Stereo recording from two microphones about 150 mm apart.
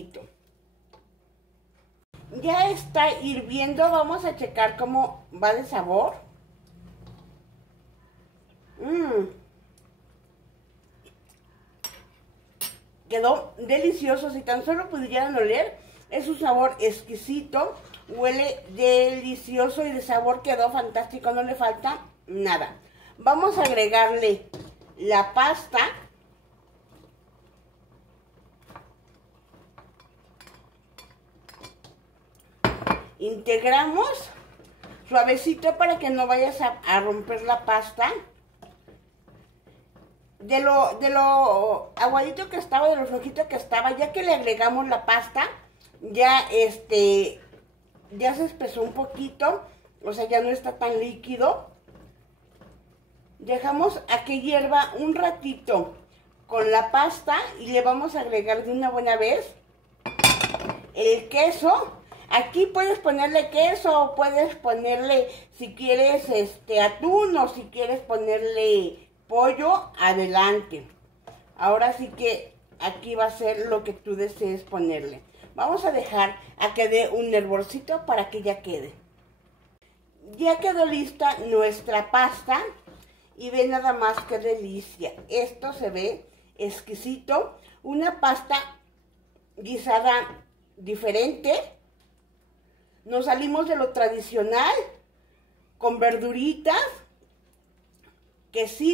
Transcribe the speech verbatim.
Ya está hirviendo, vamos a checar cómo va de sabor. Mmm. Quedó delicioso, si tan solo pudieran oler, es un sabor exquisito, huele delicioso y de sabor quedó fantástico, no le falta nada. Vamos a agregarle la pasta. Integramos suavecito para que no vayas a, a romper la pasta. De lo, de lo aguadito que estaba, de lo flojito que estaba, ya que le agregamos la pasta, ya este, ya se espesó un poquito, o sea, ya no está tan líquido. Dejamos a que hierva un ratito con la pasta y le vamos a agregar de una buena vez el queso. Aquí puedes ponerle queso, puedes ponerle, si quieres, este, atún, o si quieres ponerle pollo, adelante. Ahora sí que aquí va a ser lo que tú desees ponerle. Vamos a dejar a que dé un hervorcito para que ya quede. Ya quedó lista nuestra pasta y ve nada más qué delicia. Esto se ve exquisito. Una pasta guisada diferente. Nos salimos de lo tradicional, con verduritas, quesito.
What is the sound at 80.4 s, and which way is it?
A woman's voice, 40° right (ahead or behind).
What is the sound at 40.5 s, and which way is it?
A woman's voice, 35° right (ahead or behind).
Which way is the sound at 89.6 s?
35° right (ahead or behind).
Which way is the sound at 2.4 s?
35° right (ahead or behind).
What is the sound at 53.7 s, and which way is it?
A woman's voice, 40° right (ahead or behind).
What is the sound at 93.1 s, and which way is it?
A woman's voice, 35° right (ahead or behind).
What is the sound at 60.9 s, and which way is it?
A woman's voice, 40° right (ahead or behind).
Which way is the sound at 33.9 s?
40° right (ahead or behind).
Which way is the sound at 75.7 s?
45° right (ahead or behind).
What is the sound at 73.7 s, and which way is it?
A woman's voice, 35° right (ahead or behind).